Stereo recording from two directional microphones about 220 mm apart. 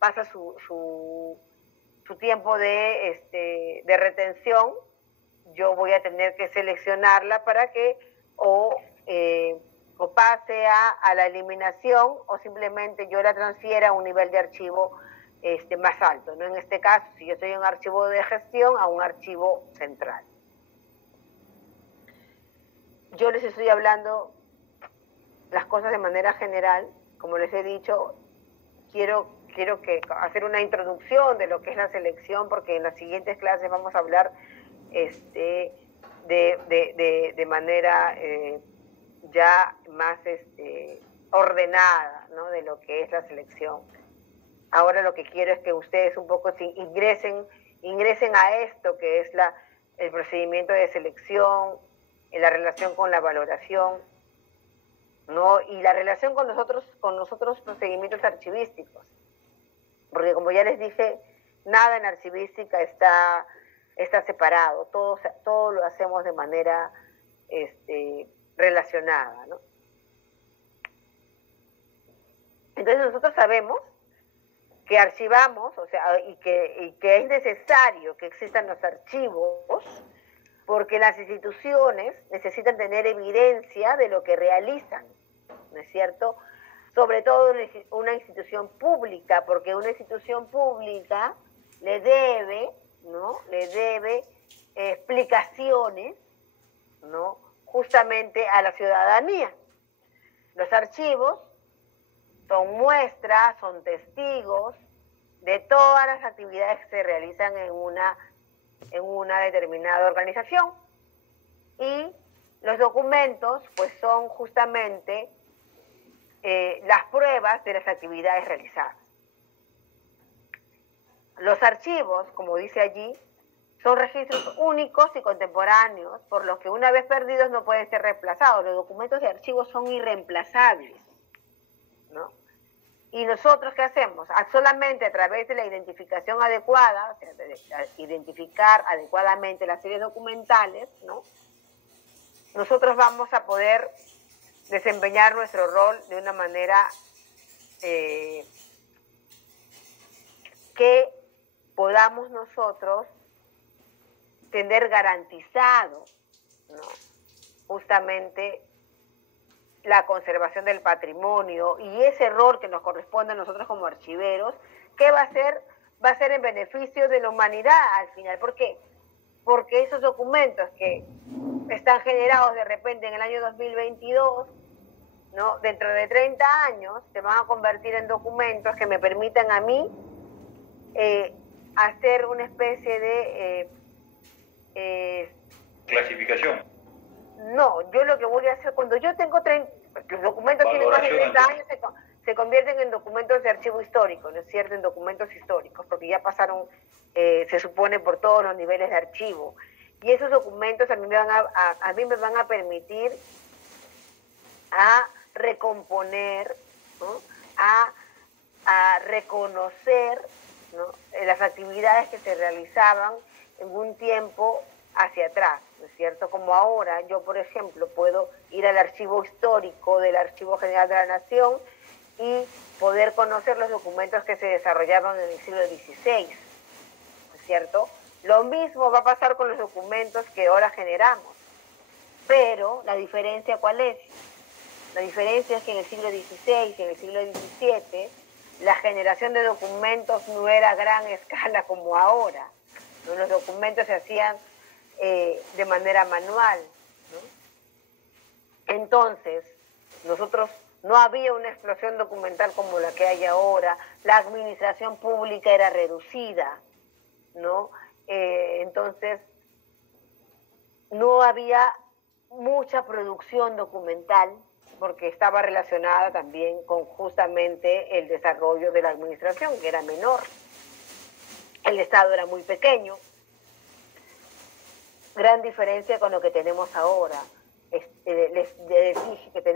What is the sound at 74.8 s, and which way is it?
A man's voice, 45° left (ahead or behind).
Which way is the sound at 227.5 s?
45° left (ahead or behind).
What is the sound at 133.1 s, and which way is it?
Speech, 45° left (ahead or behind).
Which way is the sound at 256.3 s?
45° left (ahead or behind).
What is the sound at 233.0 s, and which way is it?
A man's voice, 45° left (ahead or behind).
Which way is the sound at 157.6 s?
45° left (ahead or behind).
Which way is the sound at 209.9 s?
45° left (ahead or behind).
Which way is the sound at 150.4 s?
45° left (ahead or behind).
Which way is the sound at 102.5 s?
45° left (ahead or behind).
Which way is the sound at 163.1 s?
45° left (ahead or behind).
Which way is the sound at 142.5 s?
45° left (ahead or behind).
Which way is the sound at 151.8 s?
45° left (ahead or behind).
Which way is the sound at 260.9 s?
45° left (ahead or behind).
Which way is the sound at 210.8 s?
45° left (ahead or behind).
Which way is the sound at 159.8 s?
45° left (ahead or behind).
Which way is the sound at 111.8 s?
45° left (ahead or behind).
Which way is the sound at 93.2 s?
40° left (ahead or behind).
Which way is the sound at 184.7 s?
45° left (ahead or behind).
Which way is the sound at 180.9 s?
45° left (ahead or behind).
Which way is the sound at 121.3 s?
45° left (ahead or behind).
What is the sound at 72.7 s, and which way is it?
Speech, 45° left (ahead or behind).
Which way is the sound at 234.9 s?
45° left (ahead or behind).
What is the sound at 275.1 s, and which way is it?
Speech, 45° left (ahead or behind).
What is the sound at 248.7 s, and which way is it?
A man's voice, 45° left (ahead or behind).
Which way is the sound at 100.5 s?
45° left (ahead or behind).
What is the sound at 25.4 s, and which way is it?
A woman's voice, 45° left (ahead or behind).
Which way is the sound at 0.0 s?
45° left (ahead or behind).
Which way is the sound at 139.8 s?
45° left (ahead or behind).